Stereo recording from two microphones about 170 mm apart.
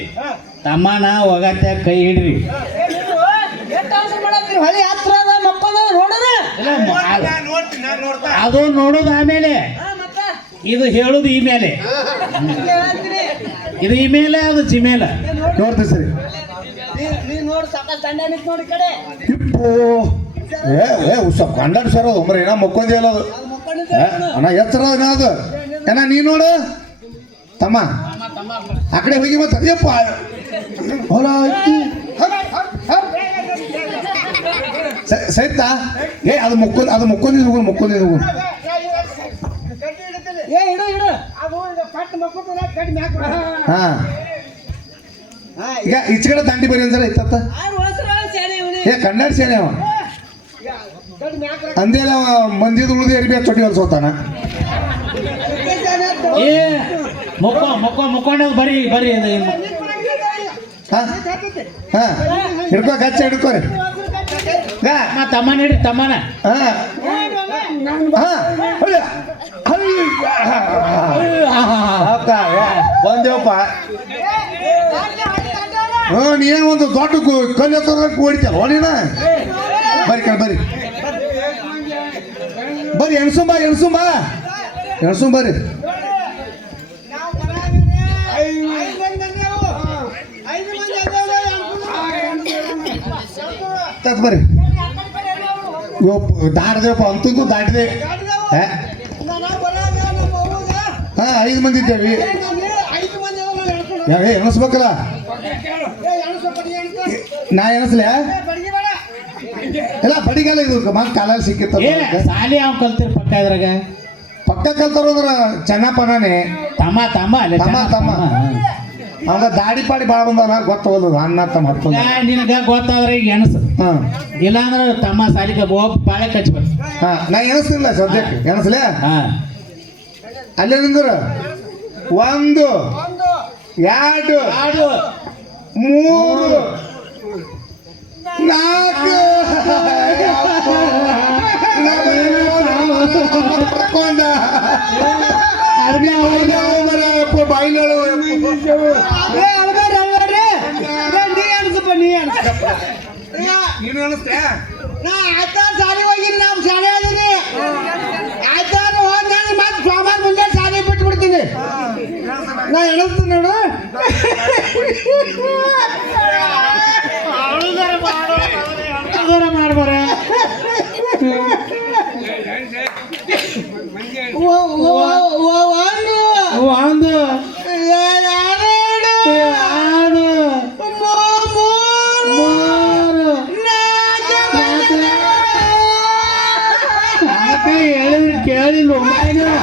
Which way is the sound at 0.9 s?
50° left (ahead or behind).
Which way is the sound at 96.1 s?
50° left (ahead or behind).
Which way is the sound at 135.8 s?
45° left (ahead or behind).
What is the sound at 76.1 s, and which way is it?
A man's voice, 55° left (ahead or behind).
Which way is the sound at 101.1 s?
45° left (ahead or behind).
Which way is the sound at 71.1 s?
55° left (ahead or behind).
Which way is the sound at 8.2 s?
50° left (ahead or behind).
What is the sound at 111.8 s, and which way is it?
Speech, 50° left (ahead or behind).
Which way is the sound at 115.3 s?
50° left (ahead or behind).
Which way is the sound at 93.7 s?
50° left (ahead or behind).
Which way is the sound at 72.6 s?
55° left (ahead or behind).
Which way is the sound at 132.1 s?
50° left (ahead or behind).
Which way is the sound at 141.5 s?
50° left (ahead or behind).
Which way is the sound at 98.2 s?
45° left (ahead or behind).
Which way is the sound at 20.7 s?
25° left (ahead or behind).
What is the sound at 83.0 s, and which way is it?
A man's voice, 55° left (ahead or behind).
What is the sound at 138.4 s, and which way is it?
A man's voice, 50° left (ahead or behind).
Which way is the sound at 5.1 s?
55° left (ahead or behind).